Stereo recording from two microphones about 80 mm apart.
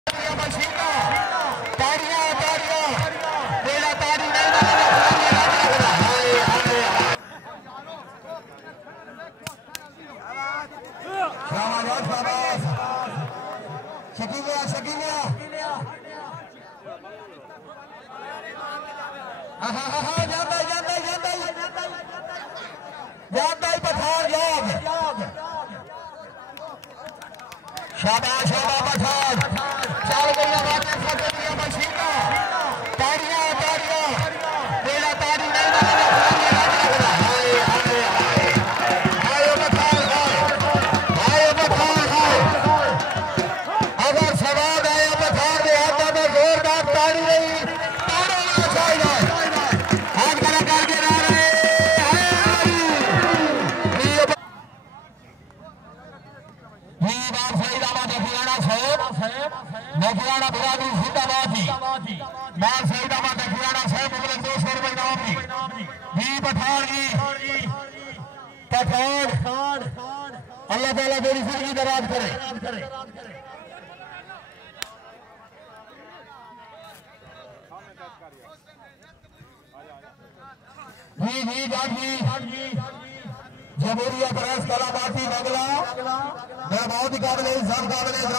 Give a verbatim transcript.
शाबाश शाबाश पठान चाल गया वापस फटे दिया मशीना ताड़ियां ताड़ियां मेरा ताड़ी नहीं लगने हाय हाय हाय पठान हाय पठान हाय अगर सवाल आया पठान ने हाथ में जोरदार ताड़ी नहीं ताड़ना चाहिए हाथ खड़ा करके आ रहे मखियाना बिरादरी जिंदाबाद जी मां सईदाबाद मखियाना साहब बोले दो सौ रुपए इनाम जी जी पठान जी पठान अल्लाह ताला मेरी जिंदगी दराज करे जी जी जी जमहूरिया प्रेस कलाबाती बंगला मैं बहुत ही काबिल इज्जत काबिल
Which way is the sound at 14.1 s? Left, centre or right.
Left.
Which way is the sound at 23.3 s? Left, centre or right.
Left.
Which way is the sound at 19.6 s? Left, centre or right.
Centre.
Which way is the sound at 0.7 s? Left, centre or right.
Right.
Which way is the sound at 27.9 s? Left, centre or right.
Left.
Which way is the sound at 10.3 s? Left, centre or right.
Left.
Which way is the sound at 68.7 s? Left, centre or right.
Right.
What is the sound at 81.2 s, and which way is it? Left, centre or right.
A man's voice, centre.